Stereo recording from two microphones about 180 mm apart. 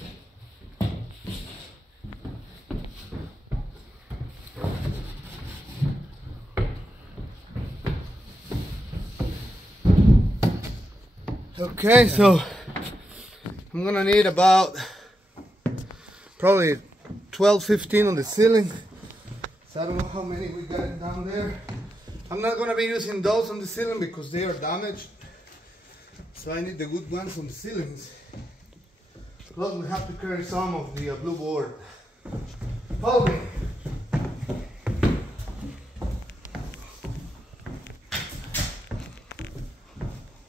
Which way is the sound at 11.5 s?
20° right (ahead or behind).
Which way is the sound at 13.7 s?
5° left (ahead or behind).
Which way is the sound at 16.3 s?
15° right (ahead or behind).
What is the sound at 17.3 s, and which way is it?
Speech, centre (ahead or behind).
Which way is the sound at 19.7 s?
30° right (ahead or behind).